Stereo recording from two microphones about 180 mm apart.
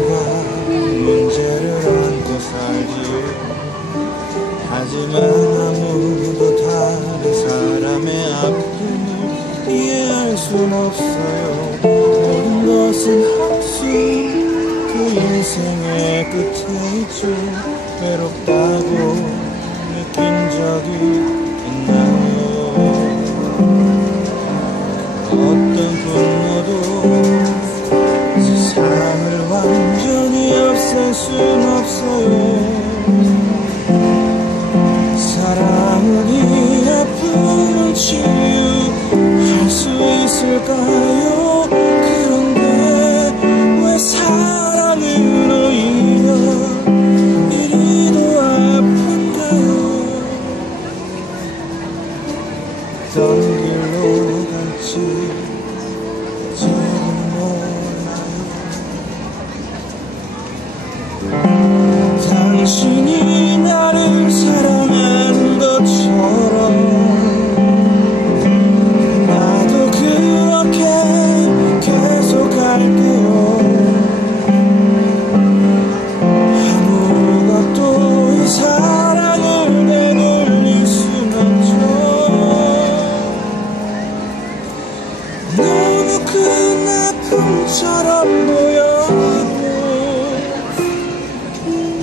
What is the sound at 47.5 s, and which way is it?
Music, 30° left (ahead or behind).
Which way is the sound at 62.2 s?
30° left (ahead or behind).